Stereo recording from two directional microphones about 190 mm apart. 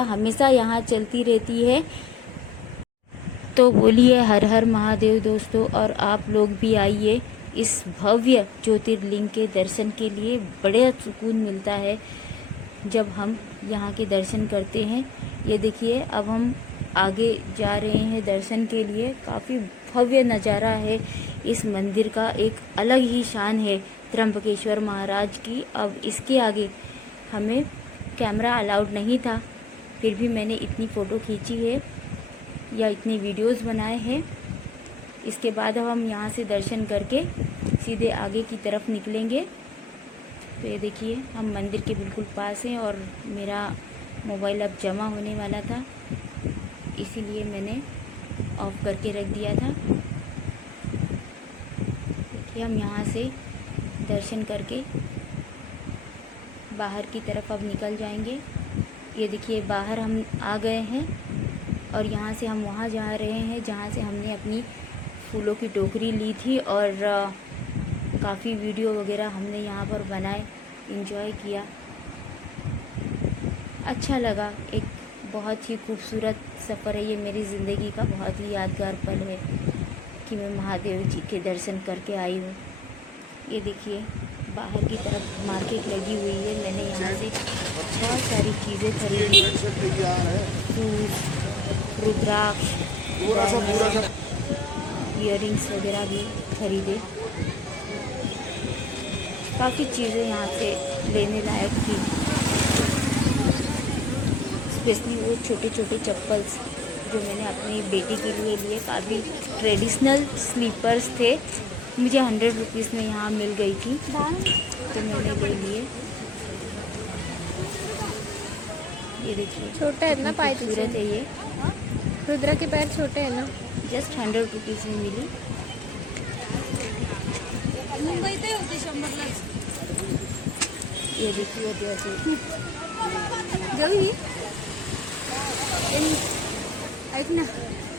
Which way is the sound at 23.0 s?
15° left (ahead or behind).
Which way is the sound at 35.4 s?
10° left (ahead or behind).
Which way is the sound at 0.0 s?
25° left (ahead or behind).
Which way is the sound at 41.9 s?
5° left (ahead or behind).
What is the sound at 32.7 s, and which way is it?
A woman's voice, 10° left (ahead or behind).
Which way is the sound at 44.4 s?
5° left (ahead or behind).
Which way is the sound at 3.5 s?
45° left (ahead or behind).